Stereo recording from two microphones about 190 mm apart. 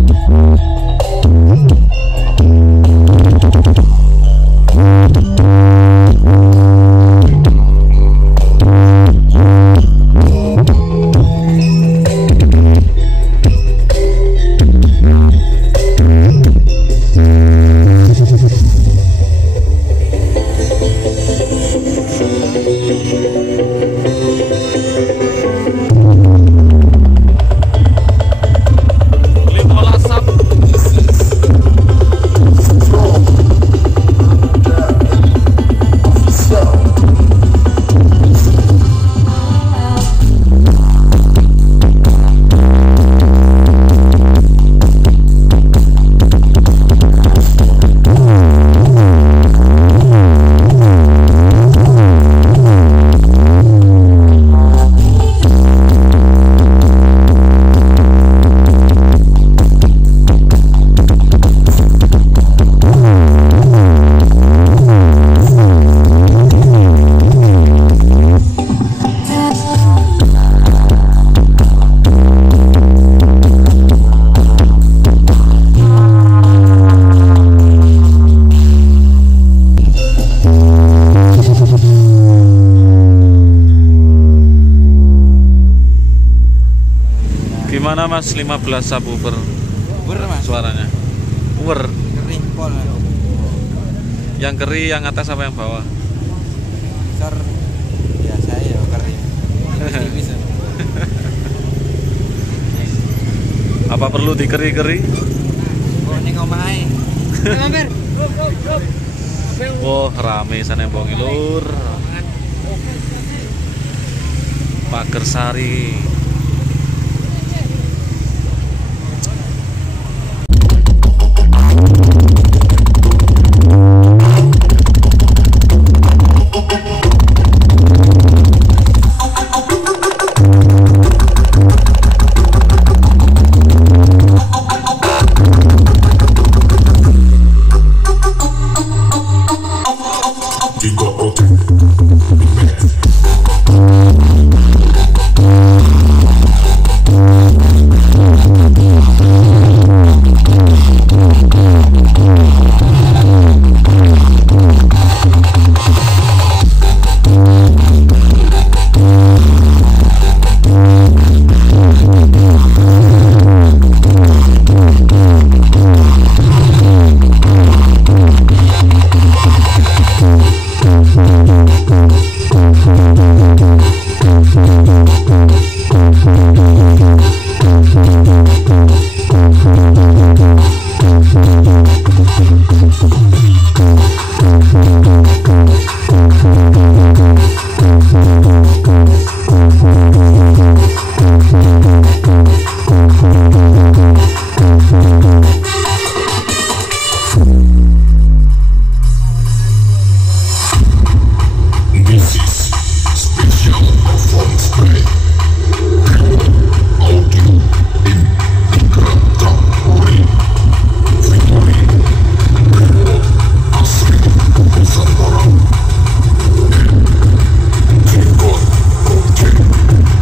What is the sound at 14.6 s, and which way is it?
Music, 70° left (ahead or behind).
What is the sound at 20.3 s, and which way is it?
Music, 60° left (ahead or behind).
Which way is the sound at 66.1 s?
25° left (ahead or behind).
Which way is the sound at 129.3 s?
Centre (ahead or behind).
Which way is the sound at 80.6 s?
15° left (ahead or behind).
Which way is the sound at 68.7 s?
20° left (ahead or behind).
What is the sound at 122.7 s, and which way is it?
Ratchet, centre (ahead or behind).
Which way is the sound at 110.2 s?
15° right (ahead or behind).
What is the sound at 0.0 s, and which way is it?
Music, 5° left (ahead or behind).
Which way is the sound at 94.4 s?
Centre (ahead or behind).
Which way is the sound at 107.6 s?
60° right (ahead or behind).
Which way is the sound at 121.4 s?
Centre (ahead or behind).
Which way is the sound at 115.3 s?
5° left (ahead or behind).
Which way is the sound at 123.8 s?
10° left (ahead or behind).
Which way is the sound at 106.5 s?
10° left (ahead or behind).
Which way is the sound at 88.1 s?
5° left (ahead or behind).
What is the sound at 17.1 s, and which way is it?
Didgeridoo, 60° left (ahead or behind).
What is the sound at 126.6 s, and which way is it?
Music, 5° right (ahead or behind).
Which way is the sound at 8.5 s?
5° left (ahead or behind).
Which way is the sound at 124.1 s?
Centre (ahead or behind).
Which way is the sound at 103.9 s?
10° left (ahead or behind).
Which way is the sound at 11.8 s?
55° left (ahead or behind).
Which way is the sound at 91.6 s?
Centre (ahead or behind).